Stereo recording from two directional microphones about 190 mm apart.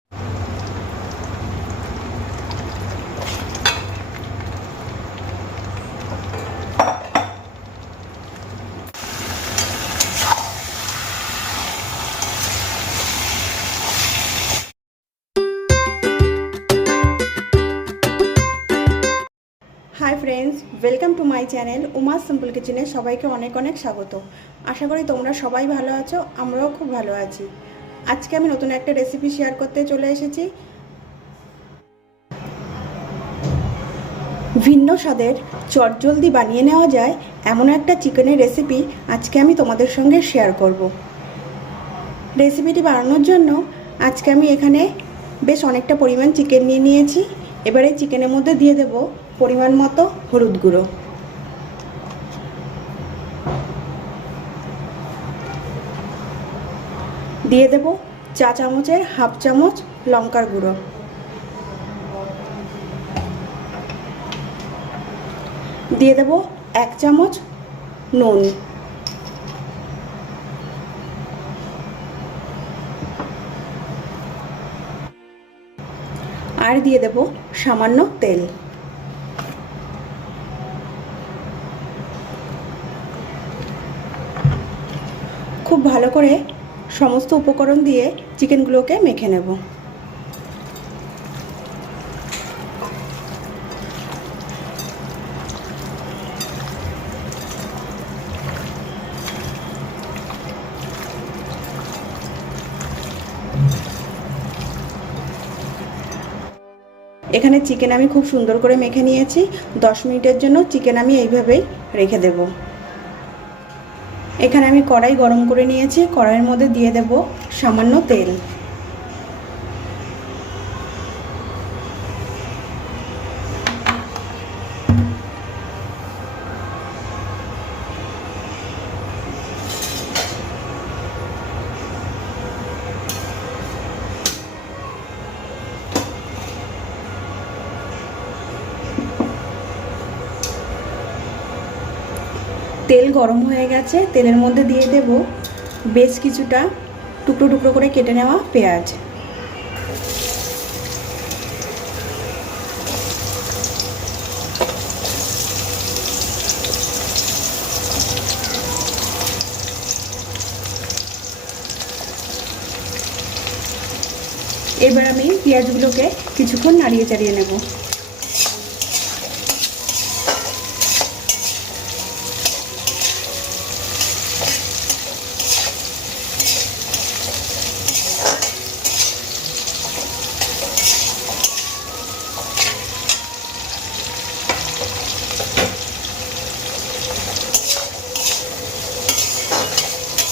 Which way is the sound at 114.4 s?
45° right (ahead or behind).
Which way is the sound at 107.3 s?
45° right (ahead or behind).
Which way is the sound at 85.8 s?
45° right (ahead or behind).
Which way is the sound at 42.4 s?
45° right (ahead or behind).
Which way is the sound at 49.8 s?
40° right (ahead or behind).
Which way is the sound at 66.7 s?
45° right (ahead or behind).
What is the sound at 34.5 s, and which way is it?
A woman's voice, 45° right (ahead or behind).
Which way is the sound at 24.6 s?
45° right (ahead or behind).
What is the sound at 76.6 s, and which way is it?
A woman's voice, 45° right (ahead or behind).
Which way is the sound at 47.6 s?
40° right (ahead or behind).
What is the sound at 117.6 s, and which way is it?
A woman's voice, 50° right (ahead or behind).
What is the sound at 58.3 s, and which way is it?
A woman's voice, 45° right (ahead or behind).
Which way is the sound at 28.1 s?
45° right (ahead or behind).